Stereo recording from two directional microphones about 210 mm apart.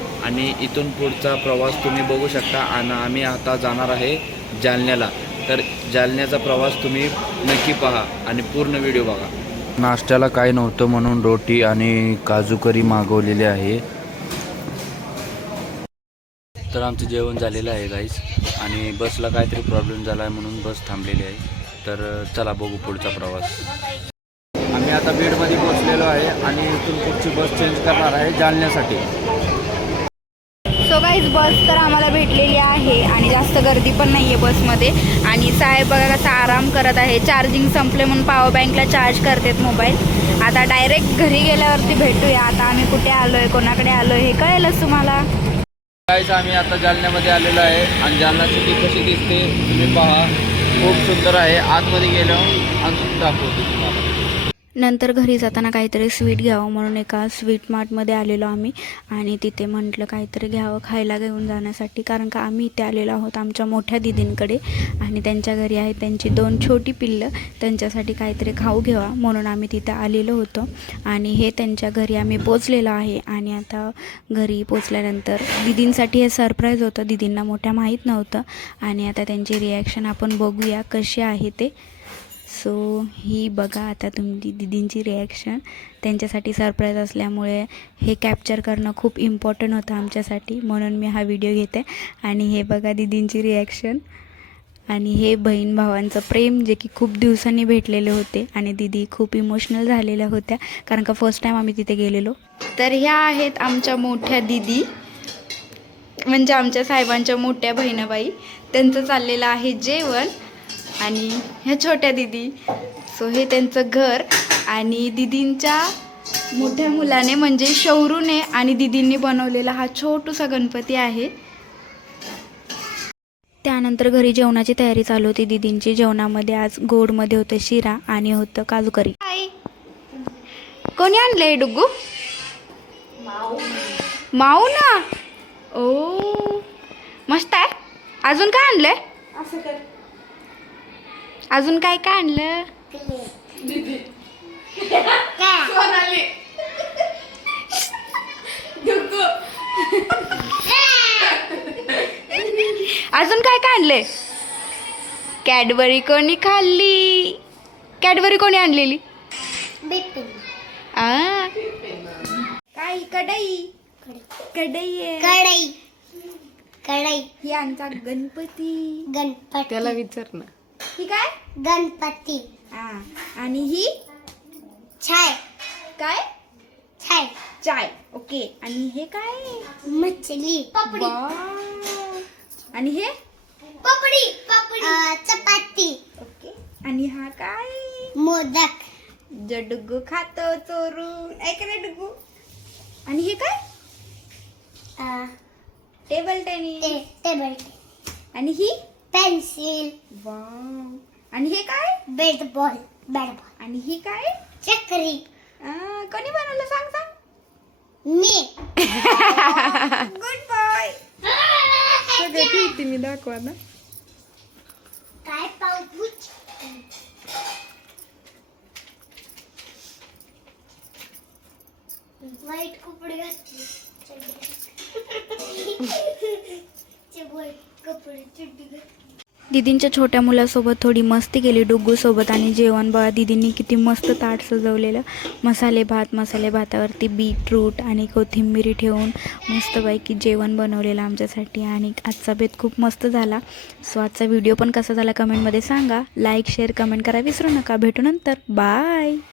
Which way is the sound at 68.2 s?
50° left (ahead or behind).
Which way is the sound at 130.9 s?
10° right (ahead or behind).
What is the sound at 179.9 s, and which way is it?
A child's voice, 10° left (ahead or behind).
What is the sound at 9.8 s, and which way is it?
Speech, 5° left (ahead or behind).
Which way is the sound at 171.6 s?
10° left (ahead or behind).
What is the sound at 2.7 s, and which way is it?
Speech, 5° left (ahead or behind).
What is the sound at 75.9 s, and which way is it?
A woman's voice, 45° left (ahead or behind).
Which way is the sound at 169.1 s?
20° left (ahead or behind).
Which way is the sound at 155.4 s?
5° right (ahead or behind).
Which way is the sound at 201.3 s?
10° right (ahead or behind).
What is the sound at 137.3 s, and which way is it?
A woman's voice, 5° right (ahead or behind).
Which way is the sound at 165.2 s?
40° left (ahead or behind).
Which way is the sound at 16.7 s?
Centre (ahead or behind).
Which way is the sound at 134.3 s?
5° right (ahead or behind).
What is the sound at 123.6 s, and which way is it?
A woman's voice, 45° left (ahead or behind).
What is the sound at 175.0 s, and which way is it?
A child's voice, 15° left (ahead or behind).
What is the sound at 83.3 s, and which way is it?
A woman's voice, 45° left (ahead or behind).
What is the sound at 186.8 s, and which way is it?
A woman's voice, 5° right (ahead or behind).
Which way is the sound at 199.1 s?
15° left (ahead or behind).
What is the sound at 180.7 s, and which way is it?
A child's voice, 10° right (ahead or behind).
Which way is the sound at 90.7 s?
45° left (ahead or behind).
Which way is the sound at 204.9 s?
10° left (ahead or behind).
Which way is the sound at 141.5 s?
10° right (ahead or behind).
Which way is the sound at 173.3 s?
5° right (ahead or behind).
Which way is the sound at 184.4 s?
15° left (ahead or behind).